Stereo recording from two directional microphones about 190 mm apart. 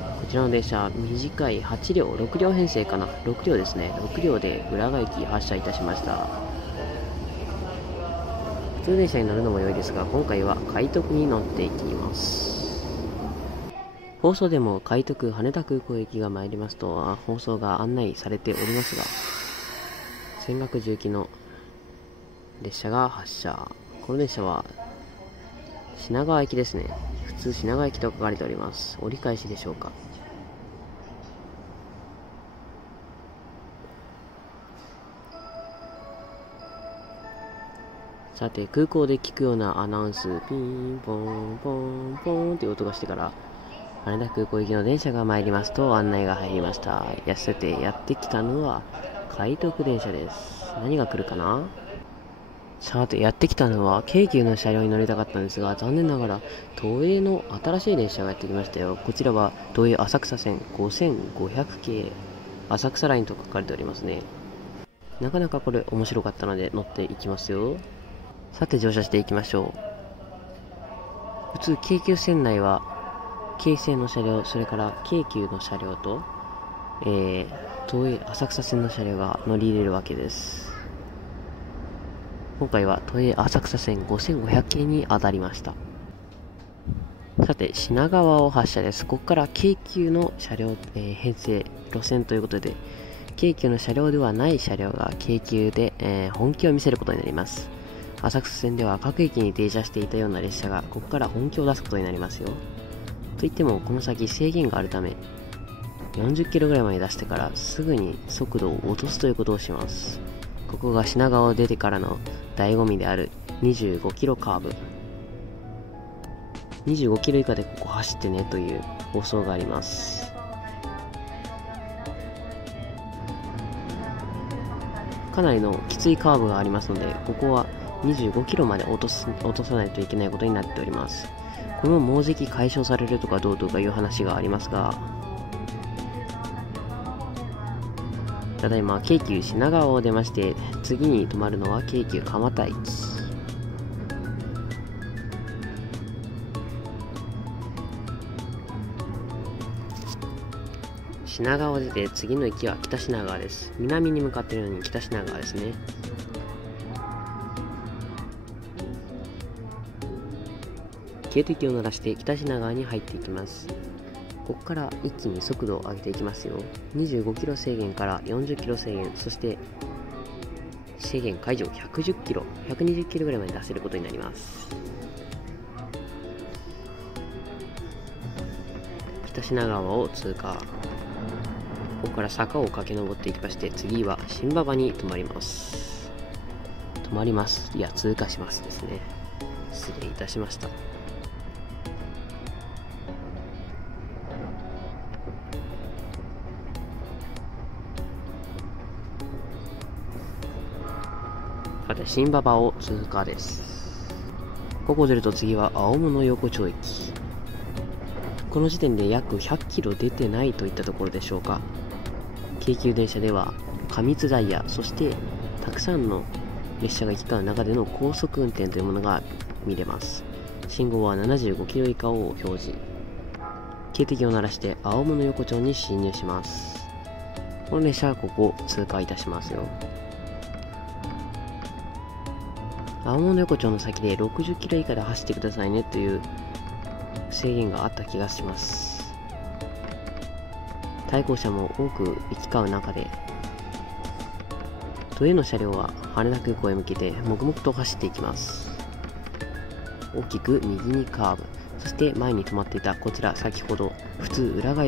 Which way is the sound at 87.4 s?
45° left (ahead or behind).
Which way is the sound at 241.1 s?
35° left (ahead or behind).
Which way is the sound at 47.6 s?
40° left (ahead or behind).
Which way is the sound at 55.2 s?
30° left (ahead or behind).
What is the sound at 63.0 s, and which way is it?
Speech, 30° left (ahead or behind).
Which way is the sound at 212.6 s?
35° left (ahead or behind).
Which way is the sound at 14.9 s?
30° left (ahead or behind).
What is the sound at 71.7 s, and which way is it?
A man's voice, 45° left (ahead or behind).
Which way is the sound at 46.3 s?
35° left (ahead or behind).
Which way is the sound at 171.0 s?
Centre (ahead or behind).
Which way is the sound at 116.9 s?
35° left (ahead or behind).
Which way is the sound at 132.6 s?
40° left (ahead or behind).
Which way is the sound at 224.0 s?
40° left (ahead or behind).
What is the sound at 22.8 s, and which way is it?
Speech, 25° left (ahead or behind).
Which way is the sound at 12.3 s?
50° left (ahead or behind).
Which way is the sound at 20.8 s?
30° left (ahead or behind).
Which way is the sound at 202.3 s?
30° left (ahead or behind).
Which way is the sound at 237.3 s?
35° left (ahead or behind).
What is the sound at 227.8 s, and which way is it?
Speech, 45° left (ahead or behind).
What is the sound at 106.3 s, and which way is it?
Speech, 40° left (ahead or behind).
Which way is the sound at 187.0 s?
30° left (ahead or behind).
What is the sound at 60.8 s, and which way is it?
Speech, 45° left (ahead or behind).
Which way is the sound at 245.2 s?
40° left (ahead or behind).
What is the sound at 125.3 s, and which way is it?
Speech, 35° left (ahead or behind).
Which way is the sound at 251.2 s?
40° left (ahead or behind).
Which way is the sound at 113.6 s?
40° left (ahead or behind).